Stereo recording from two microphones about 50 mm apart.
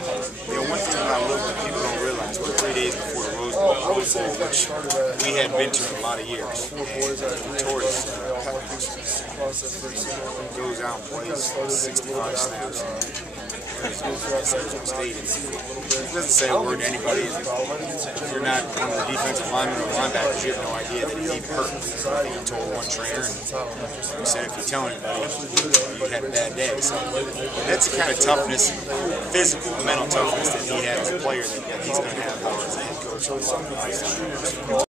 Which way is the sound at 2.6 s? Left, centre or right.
Centre.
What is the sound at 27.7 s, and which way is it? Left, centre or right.
A man's voice, centre.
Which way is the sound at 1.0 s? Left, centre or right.
Centre.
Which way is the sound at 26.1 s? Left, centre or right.
Centre.